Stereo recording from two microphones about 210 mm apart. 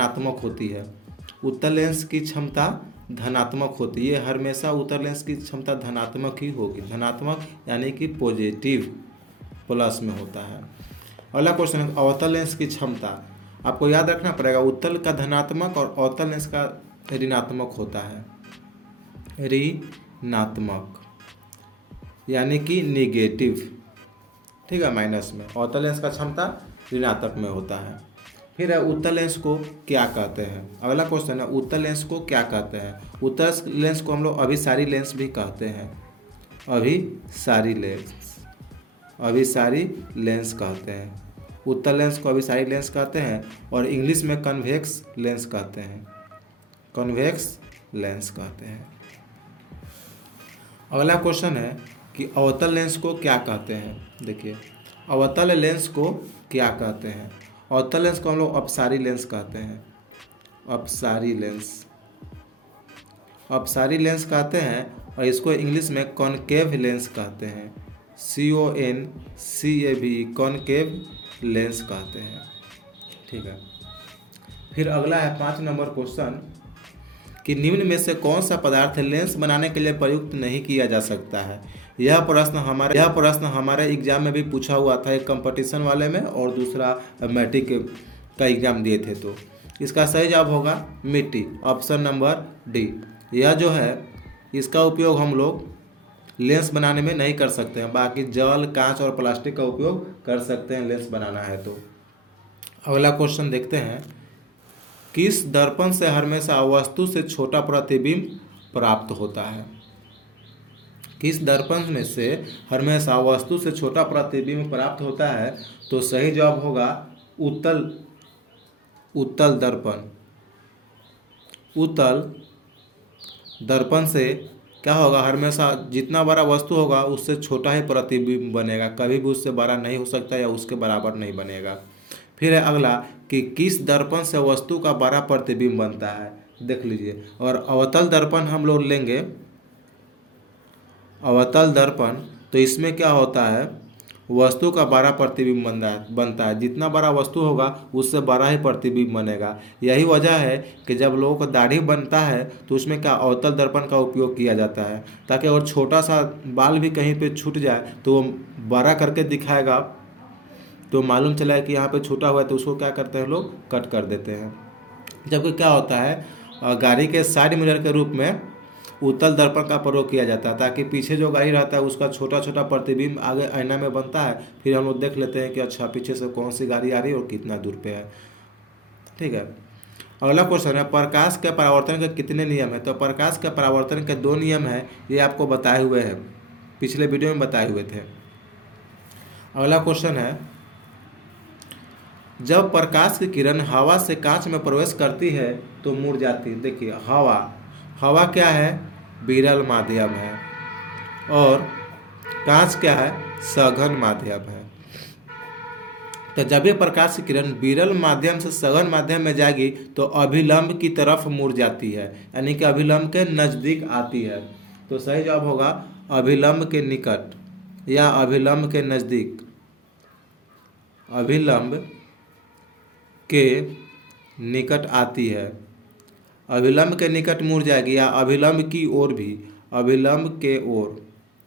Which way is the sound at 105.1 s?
40° right (ahead or behind).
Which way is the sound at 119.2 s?
45° right (ahead or behind).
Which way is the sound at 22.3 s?
45° right (ahead or behind).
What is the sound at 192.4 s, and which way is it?
Speech, 40° right (ahead or behind).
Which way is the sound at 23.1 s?
45° right (ahead or behind).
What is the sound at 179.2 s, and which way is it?
Speech, 40° right (ahead or behind).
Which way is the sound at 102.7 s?
40° right (ahead or behind).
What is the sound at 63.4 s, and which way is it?
Speech, 45° right (ahead or behind).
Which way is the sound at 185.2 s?
45° right (ahead or behind).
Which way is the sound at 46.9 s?
40° right (ahead or behind).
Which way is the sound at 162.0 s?
30° right (ahead or behind).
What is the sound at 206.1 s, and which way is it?
Speech, 40° right (ahead or behind).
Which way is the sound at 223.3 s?
45° right (ahead or behind).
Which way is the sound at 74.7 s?
50° right (ahead or behind).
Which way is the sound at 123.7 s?
45° right (ahead or behind).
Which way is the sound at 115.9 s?
45° right (ahead or behind).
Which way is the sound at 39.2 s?
45° right (ahead or behind).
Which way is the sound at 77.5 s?
45° right (ahead or behind).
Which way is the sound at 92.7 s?
45° right (ahead or behind).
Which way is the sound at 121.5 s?
45° right (ahead or behind).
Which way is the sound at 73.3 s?
45° right (ahead or behind).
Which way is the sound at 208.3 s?
40° right (ahead or behind).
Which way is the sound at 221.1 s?
45° right (ahead or behind).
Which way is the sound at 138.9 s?
45° right (ahead or behind).